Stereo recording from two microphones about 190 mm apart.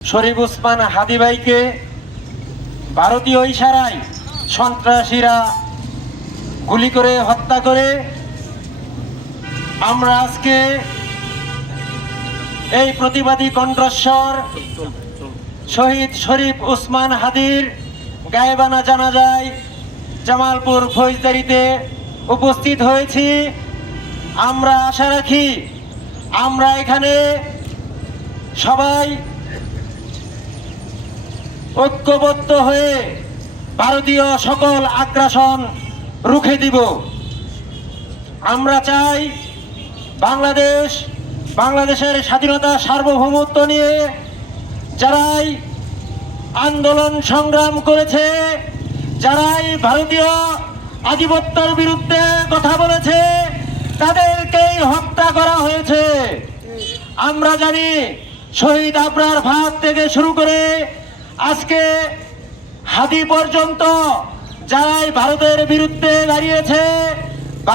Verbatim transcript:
শরীফ ওসমান হাদি ভাইকে ভারতীয় ইশারায় সন্ত্রাসীরা গুলি করে হত্যা করে আমরা আজকে এই প্রতিবাদী কণ্ঠস্বর শহীদ শরীফ ওসমান হাদির গায়েবানা জানাজায় জামালপুর ফৌজদারিতে উপস্থিত হয়েছি। আমরা আশা রাখি আমরা এখানে সবাই ঐক্যবদ্ধ হয়ে ভারতীয় সকল আগ্রাসন রুখে দিব। আমরা চাই বাংলাদেশ বাংলাদেশের স্বাধীনতা সার্বভৌমত্ব নিয়ে যারাই আন্দোলন সংগ্রাম করেছে, যারাই ভারতীয় আধিপত্যের বিরুদ্ধে কথা বলেছে, তাদেরকেই হত্যা করা হয়েছে। আমরা জানি শহীদ আবরার ভাত থেকে শুরু করে আজকে হাদি পর্যন্ত যারাই ভারতের বিরুদ্ধে দাঁড়িয়েছে,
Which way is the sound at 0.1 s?
35° left (ahead or behind).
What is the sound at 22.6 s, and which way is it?
A man's voice, 35° left (ahead or behind).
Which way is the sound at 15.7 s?
35° left (ahead or behind).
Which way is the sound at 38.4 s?
30° left (ahead or behind).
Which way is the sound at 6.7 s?
30° left (ahead or behind).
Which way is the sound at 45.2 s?
35° left (ahead or behind).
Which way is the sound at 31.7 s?
30° left (ahead or behind).